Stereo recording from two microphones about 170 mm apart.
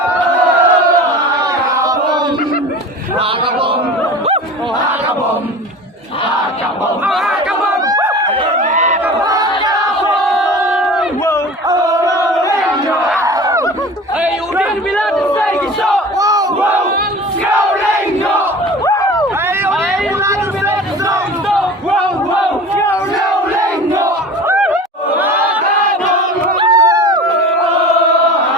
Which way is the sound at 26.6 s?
20° right (ahead or behind).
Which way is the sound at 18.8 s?
20° left (ahead or behind).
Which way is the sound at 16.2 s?
20° right (ahead or behind).